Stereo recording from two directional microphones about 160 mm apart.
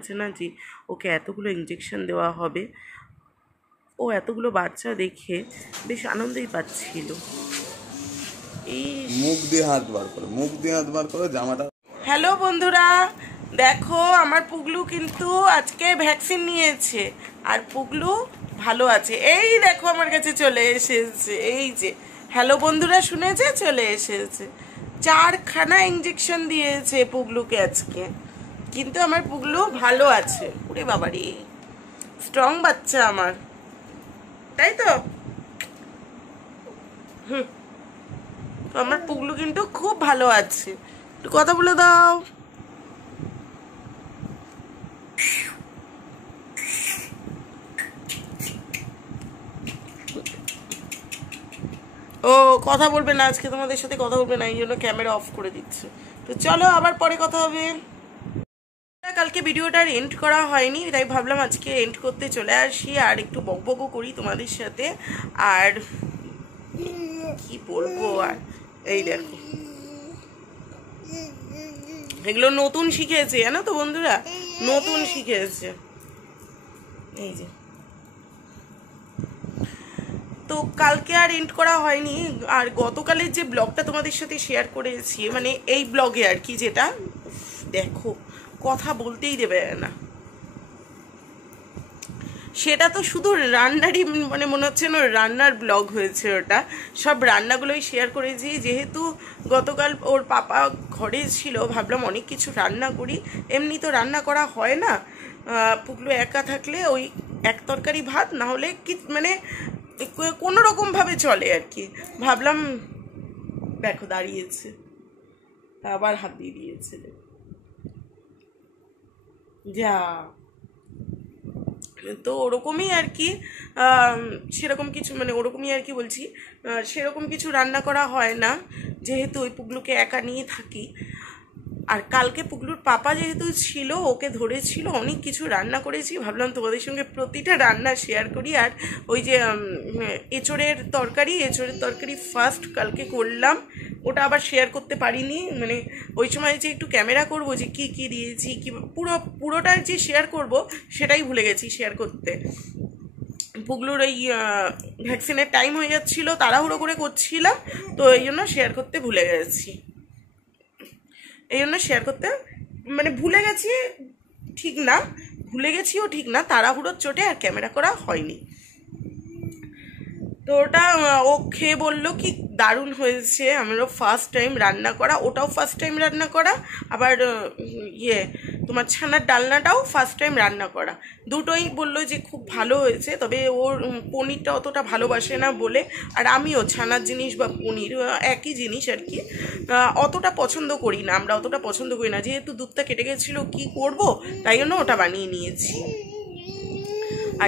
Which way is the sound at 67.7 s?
5° right (ahead or behind).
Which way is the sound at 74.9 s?
5° left (ahead or behind).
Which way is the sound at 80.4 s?
15° right (ahead or behind).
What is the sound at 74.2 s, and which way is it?
Speech, 25° right (ahead or behind).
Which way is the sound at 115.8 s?
40° left (ahead or behind).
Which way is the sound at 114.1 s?
15° left (ahead or behind).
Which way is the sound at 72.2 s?
10° right (ahead or behind).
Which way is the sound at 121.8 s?
15° right (ahead or behind).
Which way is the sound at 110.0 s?
10° right (ahead or behind).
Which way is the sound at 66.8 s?
10° right (ahead or behind).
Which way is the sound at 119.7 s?
40° left (ahead or behind).